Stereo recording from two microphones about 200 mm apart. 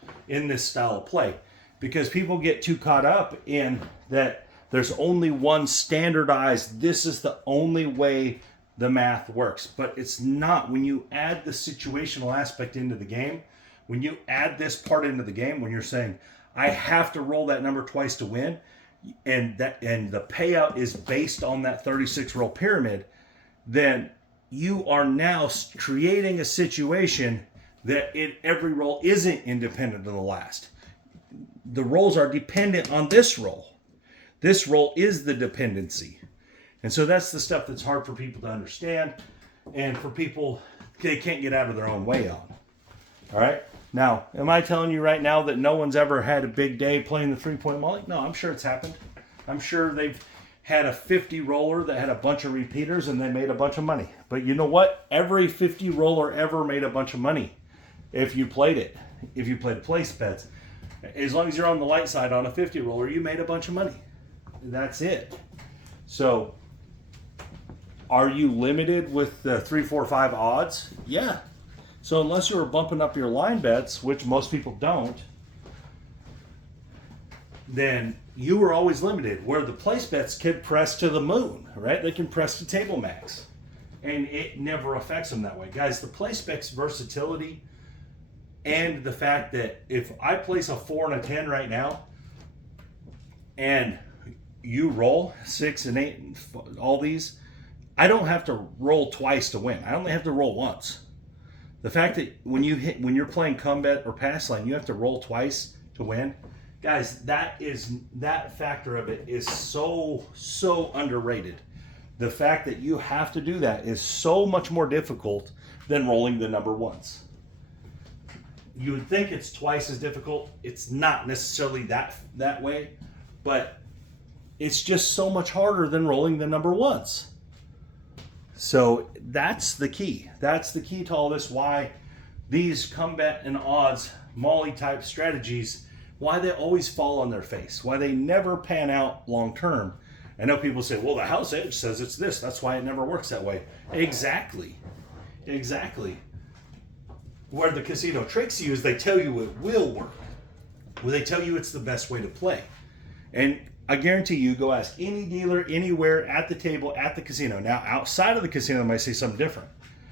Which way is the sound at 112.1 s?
45° right (ahead or behind).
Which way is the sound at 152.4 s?
50° right (ahead or behind).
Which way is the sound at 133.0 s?
55° right (ahead or behind).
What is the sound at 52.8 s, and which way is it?
Speech, 35° right (ahead or behind).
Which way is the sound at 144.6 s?
45° right (ahead or behind).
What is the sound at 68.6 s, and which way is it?
Speech, 30° left (ahead or behind).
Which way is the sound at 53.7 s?
5° right (ahead or behind).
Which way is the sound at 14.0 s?
50° right (ahead or behind).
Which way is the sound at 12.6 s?
55° right (ahead or behind).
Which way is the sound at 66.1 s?
30° right (ahead or behind).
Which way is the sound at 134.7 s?
45° right (ahead or behind).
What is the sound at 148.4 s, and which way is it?
Speech, 45° right (ahead or behind).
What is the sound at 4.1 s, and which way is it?
Speech, 25° right (ahead or behind).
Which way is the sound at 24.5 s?
55° right (ahead or behind).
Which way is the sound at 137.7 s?
55° right (ahead or behind).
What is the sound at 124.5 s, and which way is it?
Speech, 30° right (ahead or behind).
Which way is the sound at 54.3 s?
15° left (ahead or behind).